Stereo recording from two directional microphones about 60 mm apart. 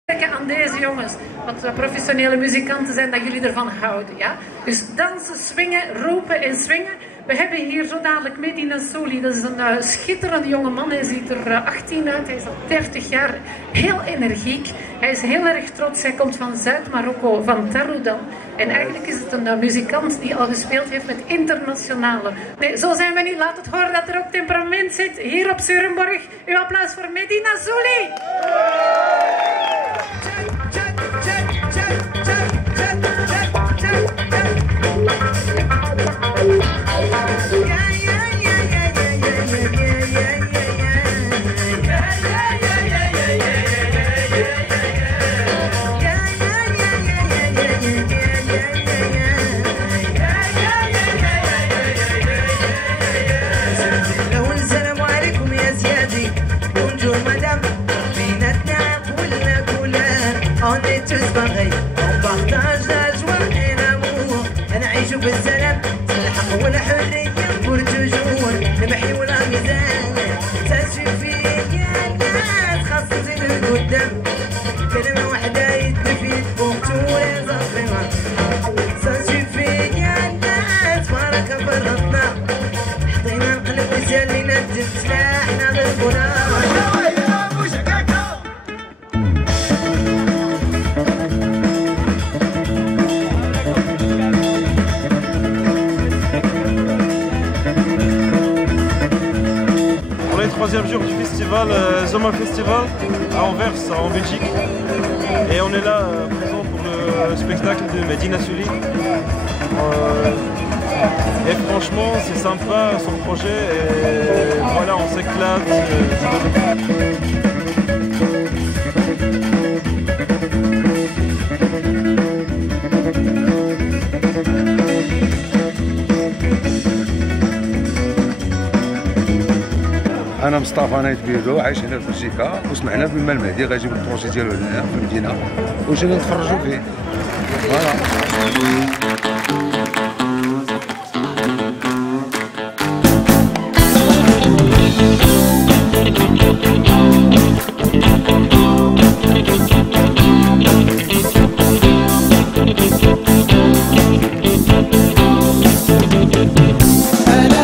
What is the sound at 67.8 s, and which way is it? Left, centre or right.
Music, right.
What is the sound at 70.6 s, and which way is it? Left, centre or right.
Music, right.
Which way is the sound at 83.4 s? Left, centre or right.
Right.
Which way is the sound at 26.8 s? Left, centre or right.
Right.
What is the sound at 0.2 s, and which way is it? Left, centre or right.
A woman's voice, right.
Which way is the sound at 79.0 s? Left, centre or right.
Right.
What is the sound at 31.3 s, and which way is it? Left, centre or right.
Music, right.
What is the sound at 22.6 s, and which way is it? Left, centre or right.
A woman's voice, right.